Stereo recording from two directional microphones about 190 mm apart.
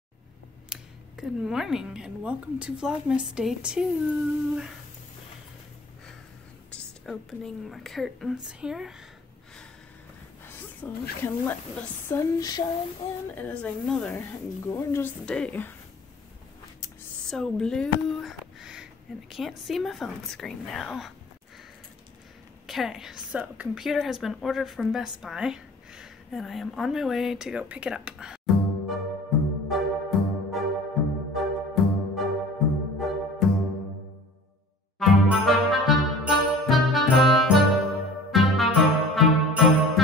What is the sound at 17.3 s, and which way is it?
Speech, 5° left (ahead or behind).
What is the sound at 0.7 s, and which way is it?
Speech, 5° right (ahead or behind).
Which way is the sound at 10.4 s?
10° left (ahead or behind).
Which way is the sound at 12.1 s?
20° left (ahead or behind).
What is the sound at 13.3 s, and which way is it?
A woman's voice, 10° left (ahead or behind).